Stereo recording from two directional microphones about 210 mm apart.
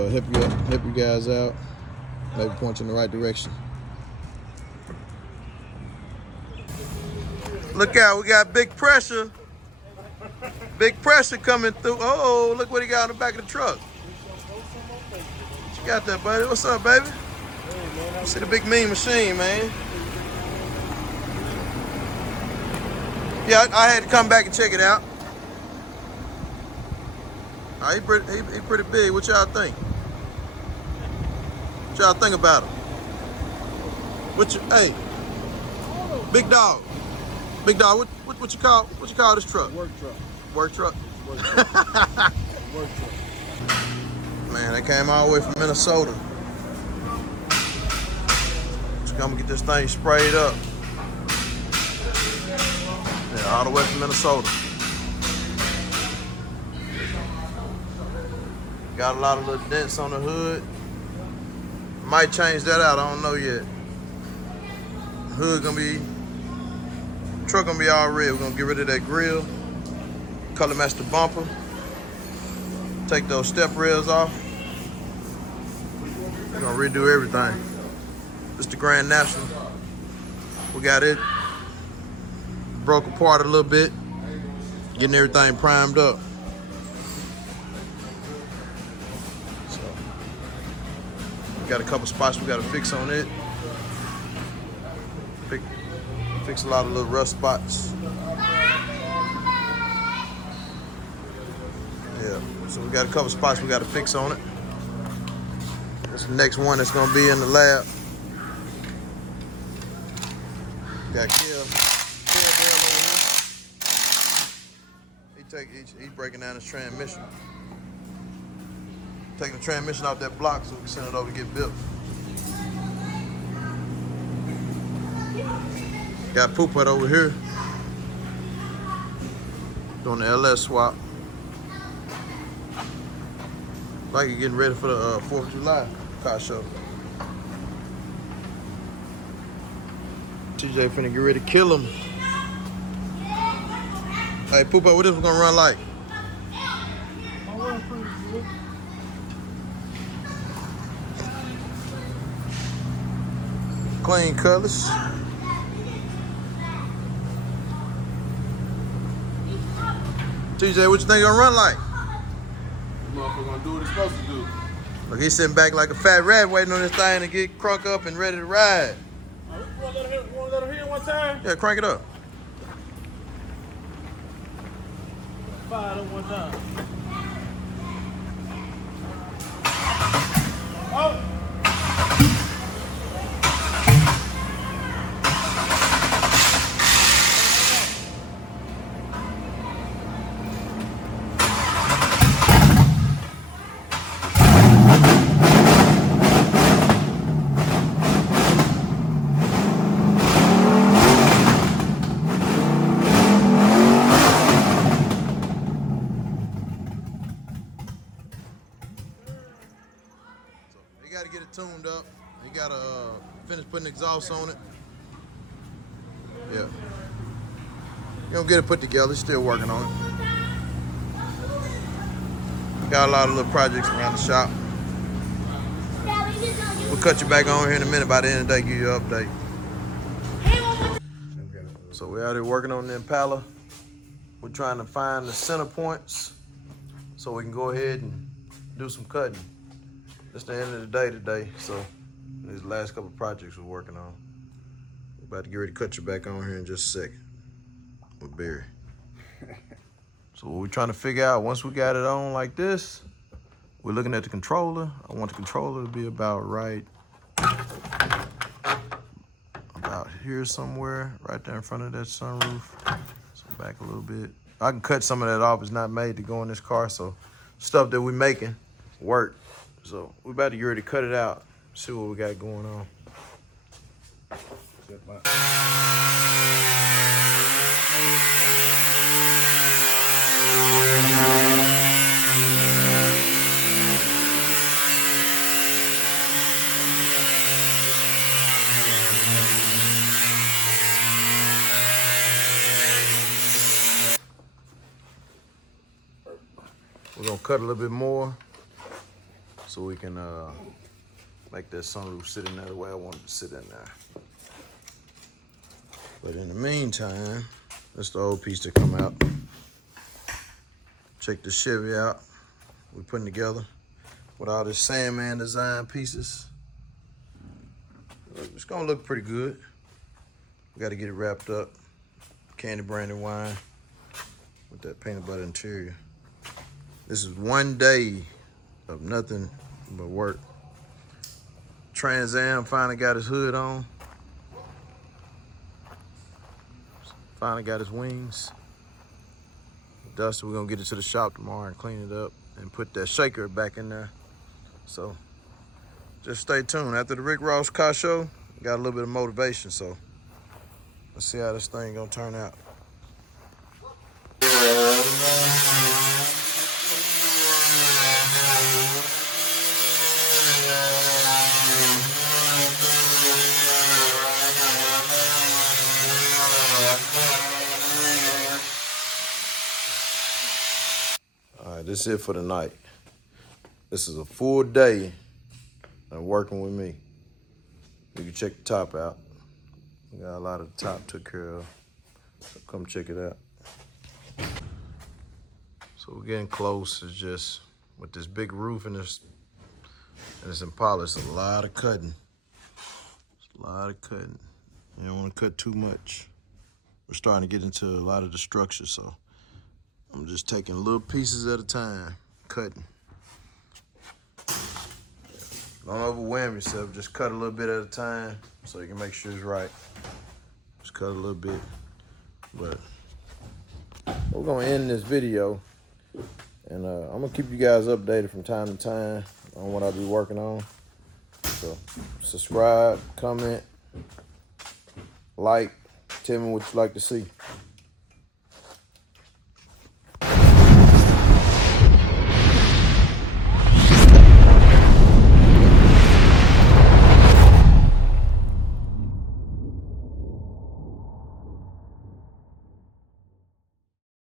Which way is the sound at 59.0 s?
5° right (ahead or behind).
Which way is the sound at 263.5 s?
10° right (ahead or behind).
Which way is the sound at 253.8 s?
15° right (ahead or behind).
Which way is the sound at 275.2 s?
5° right (ahead or behind).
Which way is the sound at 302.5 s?
Centre (ahead or behind).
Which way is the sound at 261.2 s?
15° right (ahead or behind).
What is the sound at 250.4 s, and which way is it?
Speech, 5° right (ahead or behind).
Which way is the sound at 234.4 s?
Centre (ahead or behind).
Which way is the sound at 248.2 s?
Centre (ahead or behind).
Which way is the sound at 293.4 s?
Centre (ahead or behind).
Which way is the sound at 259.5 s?
10° right (ahead or behind).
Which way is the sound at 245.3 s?
5° right (ahead or behind).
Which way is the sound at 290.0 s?
5° right (ahead or behind).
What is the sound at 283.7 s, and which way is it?
Vehicle, 5° right (ahead or behind).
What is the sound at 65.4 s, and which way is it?
Speech, 20° right (ahead or behind).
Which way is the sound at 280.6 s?
5° right (ahead or behind).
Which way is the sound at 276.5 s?
5° right (ahead or behind).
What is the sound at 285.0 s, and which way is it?
Wood, 5° right (ahead or behind).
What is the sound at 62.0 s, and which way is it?
Speech, centre (ahead or behind).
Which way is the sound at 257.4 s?
Centre (ahead or behind).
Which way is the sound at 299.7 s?
15° right (ahead or behind).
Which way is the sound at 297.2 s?
5° right (ahead or behind).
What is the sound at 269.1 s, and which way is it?
Speech, centre (ahead or behind).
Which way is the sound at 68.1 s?
Centre (ahead or behind).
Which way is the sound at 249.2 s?
5° right (ahead or behind).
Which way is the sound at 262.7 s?
5° right (ahead or behind).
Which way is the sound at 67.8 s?
15° right (ahead or behind).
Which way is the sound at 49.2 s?
15° left (ahead or behind).